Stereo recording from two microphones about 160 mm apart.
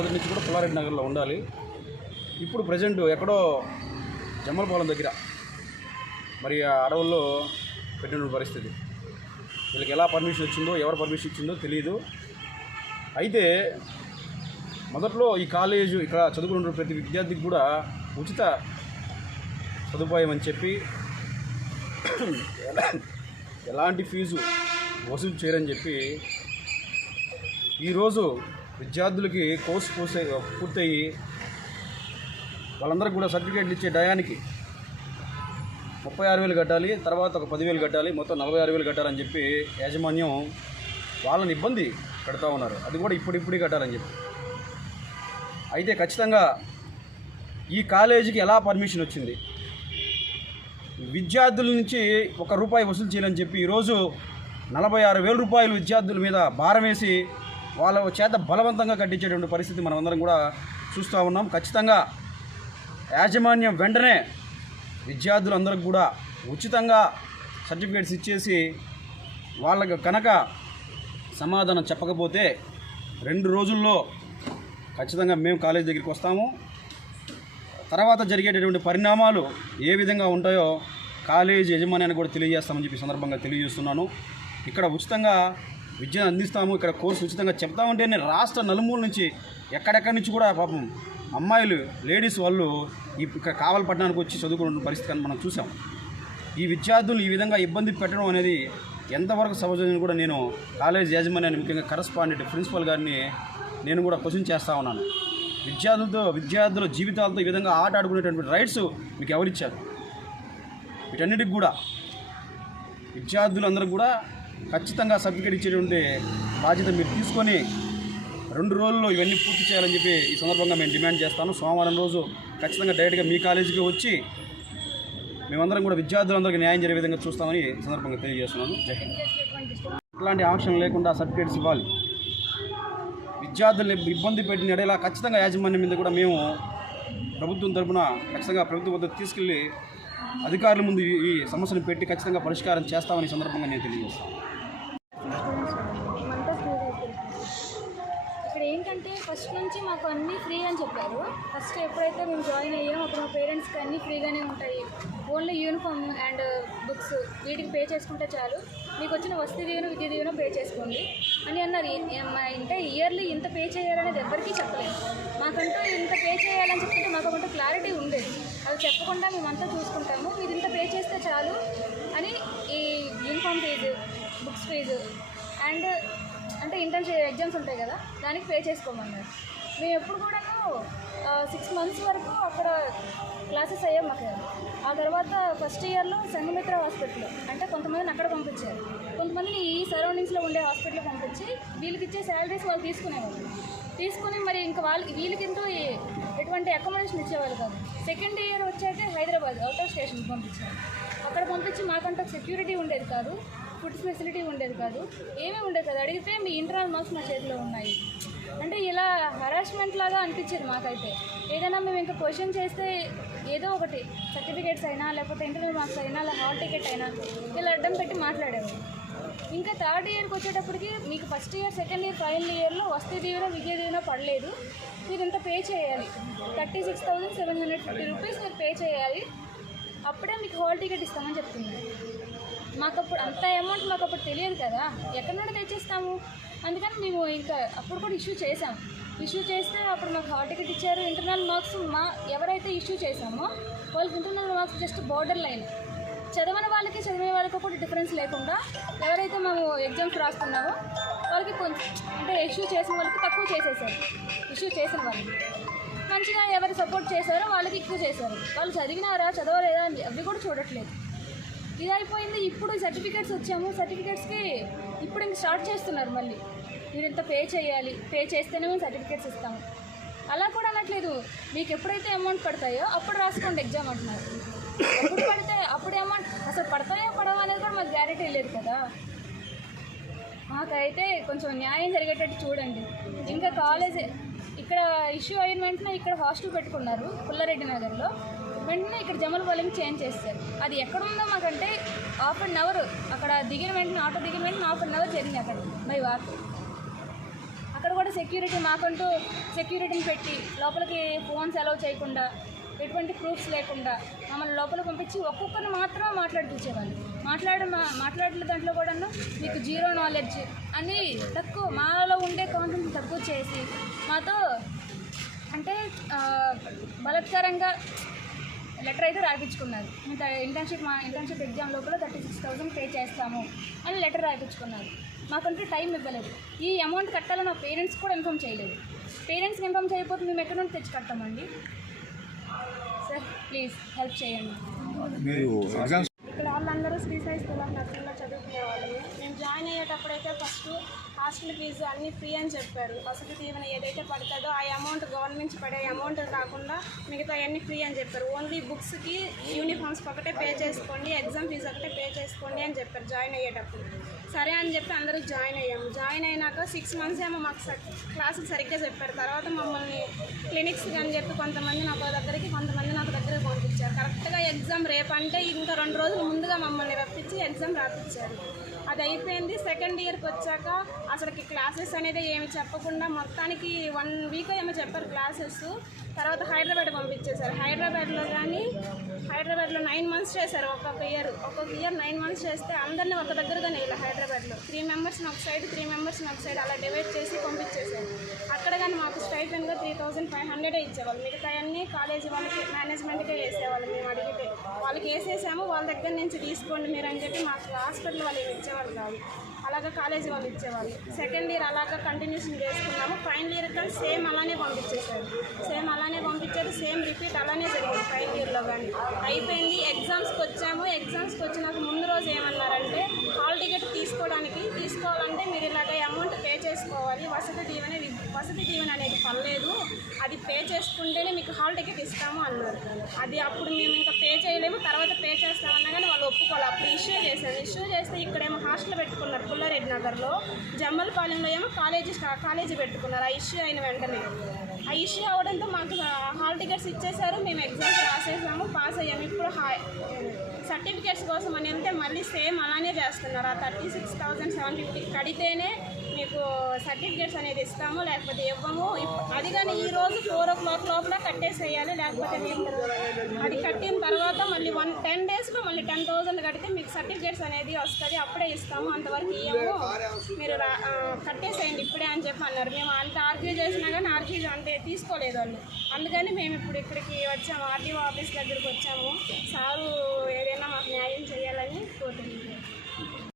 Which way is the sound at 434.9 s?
30° left (ahead or behind).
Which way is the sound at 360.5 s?
30° left (ahead or behind).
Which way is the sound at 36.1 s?
30° left (ahead or behind).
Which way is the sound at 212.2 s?
35° left (ahead or behind).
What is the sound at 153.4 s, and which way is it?
A woman's voice, 30° left (ahead or behind).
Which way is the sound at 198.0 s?
35° left (ahead or behind).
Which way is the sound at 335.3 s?
90° left.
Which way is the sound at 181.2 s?
40° left (ahead or behind).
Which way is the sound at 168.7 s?
35° left (ahead or behind).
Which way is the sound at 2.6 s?
30° left (ahead or behind).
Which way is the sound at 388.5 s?
35° left (ahead or behind).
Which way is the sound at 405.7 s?
30° left (ahead or behind).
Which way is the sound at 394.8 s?
30° left (ahead or behind).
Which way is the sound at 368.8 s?
30° left (ahead or behind).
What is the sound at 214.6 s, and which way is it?
A woman's voice, 35° left (ahead or behind).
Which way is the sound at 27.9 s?
30° left (ahead or behind).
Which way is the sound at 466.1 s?
35° left (ahead or behind).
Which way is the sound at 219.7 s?
35° left (ahead or behind).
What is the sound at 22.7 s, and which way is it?
Speech, 30° left (ahead or behind).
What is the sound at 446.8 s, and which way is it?
A woman's voice, 30° left (ahead or behind).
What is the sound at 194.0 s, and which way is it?
A woman's voice, 35° left (ahead or behind).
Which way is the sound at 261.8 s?
30° left (ahead or behind).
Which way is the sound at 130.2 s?
40° left (ahead or behind).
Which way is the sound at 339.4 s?
35° left (ahead or behind).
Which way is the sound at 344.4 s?
35° left (ahead or behind).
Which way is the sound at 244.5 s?
35° left (ahead or behind).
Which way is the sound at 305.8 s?
35° left (ahead or behind).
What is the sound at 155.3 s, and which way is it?
A woman's voice, 35° left (ahead or behind).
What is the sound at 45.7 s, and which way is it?
A man's voice, 30° left (ahead or behind).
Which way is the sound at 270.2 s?
35° left (ahead or behind).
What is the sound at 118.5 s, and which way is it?
A man's voice, 30° left (ahead or behind).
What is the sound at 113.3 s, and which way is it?
A man's voice, 30° left (ahead or behind).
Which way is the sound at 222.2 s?
35° left (ahead or behind).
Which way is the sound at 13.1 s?
25° left (ahead or behind).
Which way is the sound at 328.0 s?
35° left (ahead or behind).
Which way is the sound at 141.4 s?
35° left (ahead or behind).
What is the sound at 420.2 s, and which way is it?
A woman's voice, 30° left (ahead or behind).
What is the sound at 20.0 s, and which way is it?
A man's voice, 25° left (ahead or behind).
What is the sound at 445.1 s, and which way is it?
A woman's voice, 30° left (ahead or behind).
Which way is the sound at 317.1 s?
35° left (ahead or behind).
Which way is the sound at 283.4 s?
35° left (ahead or behind).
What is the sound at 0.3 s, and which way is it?
Speech, 25° left (ahead or behind).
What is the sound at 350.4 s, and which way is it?
A woman's voice, 35° left (ahead or behind).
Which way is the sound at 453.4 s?
30° left (ahead or behind).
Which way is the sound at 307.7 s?
40° left (ahead or behind).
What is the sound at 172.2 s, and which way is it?
Speech, 30° left (ahead or behind).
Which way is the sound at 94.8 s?
30° left (ahead or behind).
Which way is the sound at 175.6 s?
30° left (ahead or behind).